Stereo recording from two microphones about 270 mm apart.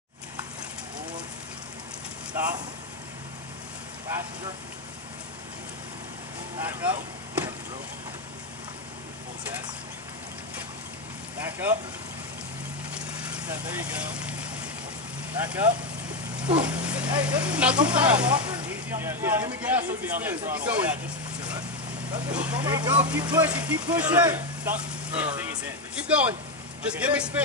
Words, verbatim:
Forward. Stop. Passenger. Back up. Full test. Back up. Okay, there you go. Back up. Hey, this is not too fast. Easy on yeah, the yeah, give me gas so you can spin. Keep going. Yeah, just, there you go. Keep pushing. Keep pushing. Stop. Yeah, thing is in. Keep going. Just okay. give me spin.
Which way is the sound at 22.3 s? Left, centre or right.
Centre.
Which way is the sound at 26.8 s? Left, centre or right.
Centre.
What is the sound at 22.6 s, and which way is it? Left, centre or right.
Speech, centre.